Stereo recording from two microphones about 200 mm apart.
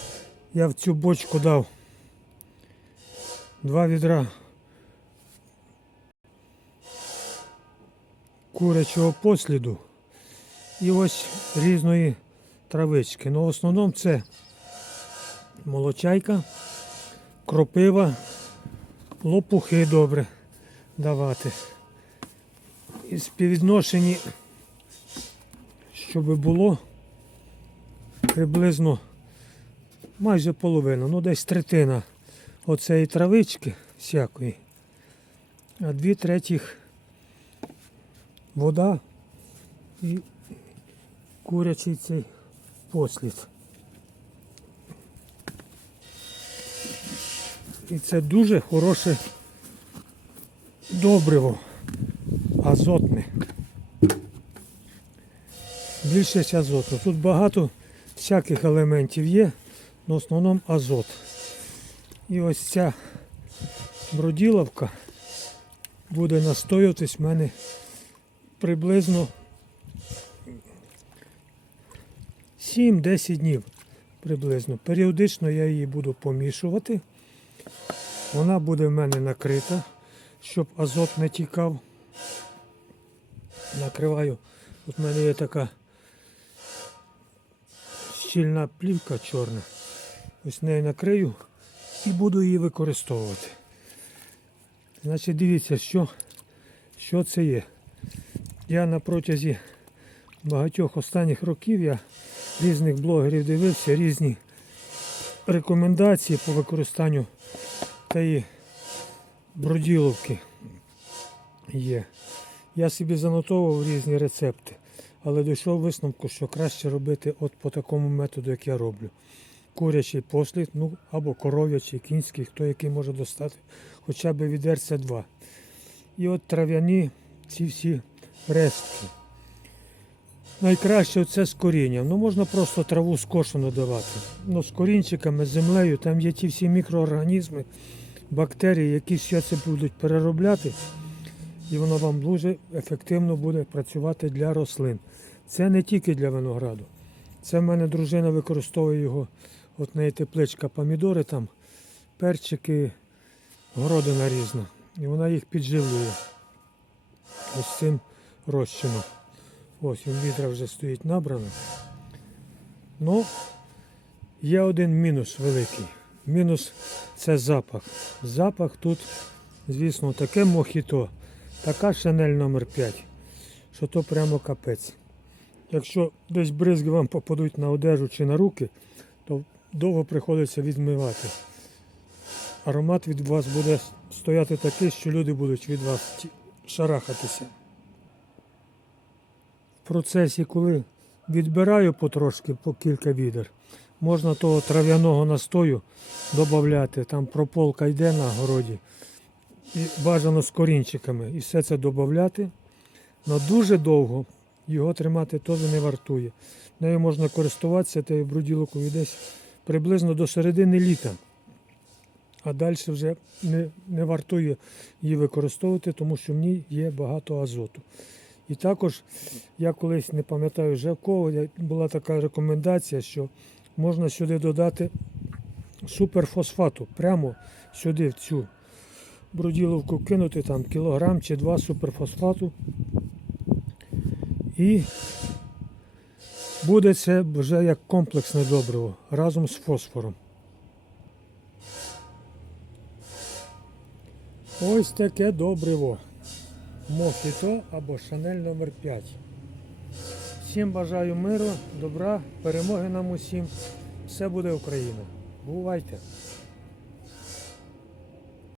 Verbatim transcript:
Я в цю бочку дав два відра курячого посліду і ось різної травички. Ну, в основному це молочайка, кропива, лопухи добре давати. І співвідношенні, щоб було приблизно майже половина, ну десь третина оцеї травички всякої, а дві третіх вода і курячий цей послід. І це дуже хороше добриво, азотне. Більшість азоту. Тут багато всяких елементів є, але в основному азот. І ось ця броділовка буде настоюватись в мене приблизно сім-десять днів. Приблизно. Періодично я її буду помішувати. Вона буде в мене накрита, щоб азот не тікав. Накриваю. От в мене є така щільна плівка чорна. Ось нею накрию і буду її використовувати. Значить, дивіться, що, що це є. Я на протязі багатьох останніх років я різних блогерів дивився, різні рекомендації по використанню тієї броділовки є. Я собі занотовував різні рецепти, але дійшов висновку, що краще робити от по такому методу, як я роблю. Курячий послід, ну або коров'ячий, кінський, хто який може достати, хоча б відерця два. І от трав'яні ці всі рештки. Найкраще це з корінням. Ну можна просто траву скошену давати. Ну з корінчиками, з землею, там є ті всі мікроорганізми, бактерії, які ще це будуть переробляти. І воно вам дуже ефективно буде працювати для рослин. Це не тільки для винограду. Це в мене дружина використовує його, от неї тепличка, помідори там, перчики, городина різна. І вона їх підживлює ось цим розчином. Ось він відра вже стоїть набрано. Ну, є один мінус великий. Мінус – це запах. Запах тут, звісно, таке мохіто, така Шанель номер п'ять, що то прямо капець. Якщо десь бризги вам попадуть на одежу чи на руки, то довго приходиться відмивати. Аромат від вас буде стояти такий, що люди будуть від вас шарахатися. В процесі, коли відбираю потрошки по кілька відер, можна того трав'яного настою додати, там прополка йде на городі, і бажано з корінчиками, і все це додати. Но дуже довго його тримати теж не вартує. Нею можна користуватися тією броділкою десь приблизно до середини літа. А далі вже не, не вартує її використовувати, тому що в ній є багато азоту. І також, я колись не пам'ятаю вже в кого, була така рекомендація, що можна сюди додати суперфосфату. Прямо сюди в цю броділовку кинути там кілограм чи два суперфосфату. І буде це вже як комплексне добриво разом з фосфором. Ось таке добриво. Мохіто або Шанель номер п'ять. Всім бажаю миру, добра, перемоги нам усім. Все буде Україна. Бувайте!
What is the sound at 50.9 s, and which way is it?
Speech, 15° right (ahead or behind).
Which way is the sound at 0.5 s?
15° right (ahead or behind).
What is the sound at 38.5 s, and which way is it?
Speech, 20° right (ahead or behind).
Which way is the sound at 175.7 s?
Centre (ahead or behind).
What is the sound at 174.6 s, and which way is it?
Speech, 15° left (ahead or behind).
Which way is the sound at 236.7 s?
Centre (ahead or behind).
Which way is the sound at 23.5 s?
5° left (ahead or behind).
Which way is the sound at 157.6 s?
Centre (ahead or behind).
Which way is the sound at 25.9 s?
5° right (ahead or behind).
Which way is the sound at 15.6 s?
Centre (ahead or behind).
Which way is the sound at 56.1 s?
Centre (ahead or behind).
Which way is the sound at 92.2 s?
15° right (ahead or behind).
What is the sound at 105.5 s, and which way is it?
Speech, 10° left (ahead or behind).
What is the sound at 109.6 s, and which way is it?
Speech, centre (ahead or behind).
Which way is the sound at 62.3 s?
Centre (ahead or behind).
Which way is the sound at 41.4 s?
10° right (ahead or behind).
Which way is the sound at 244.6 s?
20° right (ahead or behind).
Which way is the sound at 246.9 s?
45° right (ahead or behind).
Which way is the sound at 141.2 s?
Centre (ahead or behind).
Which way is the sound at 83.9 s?
Centre (ahead or behind).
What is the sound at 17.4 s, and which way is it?
Speech, 5° right (ahead or behind).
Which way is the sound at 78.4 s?
15° right (ahead or behind).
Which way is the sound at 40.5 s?
40° right (ahead or behind).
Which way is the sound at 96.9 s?
10° left (ahead or behind).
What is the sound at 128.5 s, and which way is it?
Rub, 15° right (ahead or behind).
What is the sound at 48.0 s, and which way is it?
Speech, 5° right (ahead or behind).